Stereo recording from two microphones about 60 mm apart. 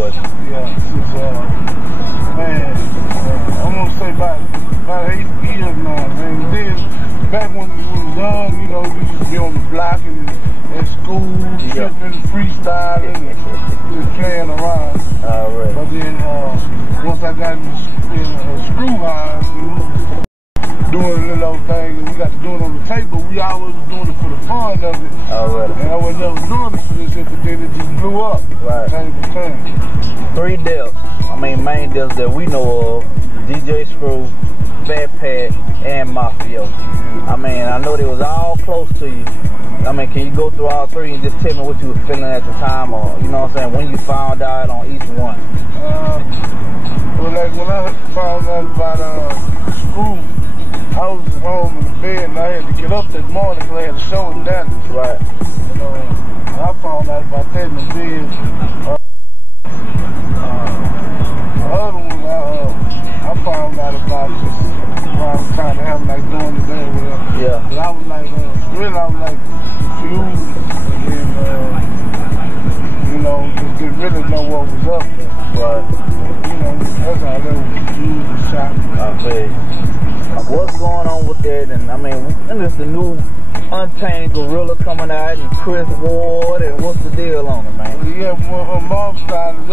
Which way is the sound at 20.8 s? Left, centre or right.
Left.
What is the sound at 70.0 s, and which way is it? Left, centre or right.
Music, left.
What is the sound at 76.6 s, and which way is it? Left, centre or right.
Speech, left.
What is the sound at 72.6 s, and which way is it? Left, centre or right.
Vehicle, left.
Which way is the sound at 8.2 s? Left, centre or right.
Left.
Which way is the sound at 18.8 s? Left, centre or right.
Left.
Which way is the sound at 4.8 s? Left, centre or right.
Left.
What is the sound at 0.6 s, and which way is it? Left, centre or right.
Music, left.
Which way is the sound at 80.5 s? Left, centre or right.
Left.